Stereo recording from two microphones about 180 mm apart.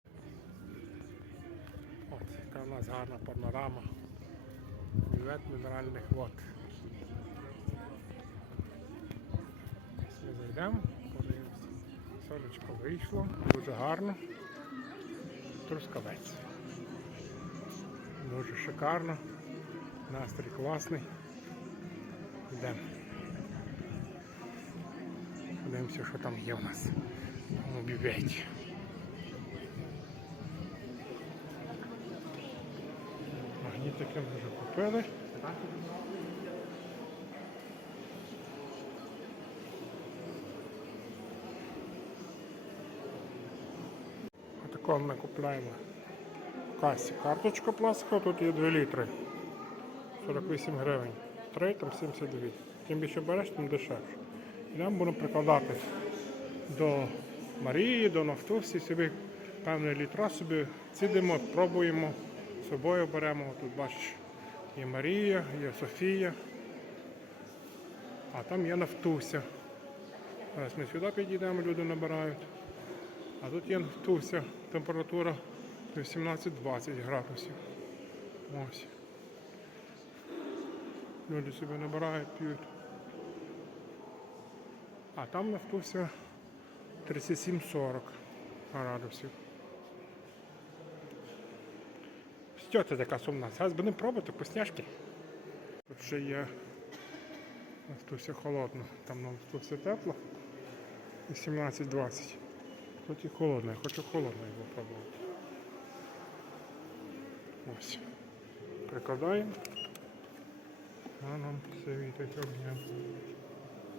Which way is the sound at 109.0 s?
5° right (ahead or behind).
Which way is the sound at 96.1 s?
Centre (ahead or behind).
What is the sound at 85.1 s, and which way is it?
Speech, 5° left (ahead or behind).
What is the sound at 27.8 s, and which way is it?
Speech, 5° right (ahead or behind).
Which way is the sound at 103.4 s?
10° right (ahead or behind).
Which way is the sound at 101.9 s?
5° right (ahead or behind).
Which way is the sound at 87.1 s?
Centre (ahead or behind).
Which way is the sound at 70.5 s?
Centre (ahead or behind).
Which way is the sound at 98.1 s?
5° right (ahead or behind).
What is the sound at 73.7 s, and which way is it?
Speech, centre (ahead or behind).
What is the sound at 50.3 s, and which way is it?
A man's voice, 5° right (ahead or behind).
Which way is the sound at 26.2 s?
15° right (ahead or behind).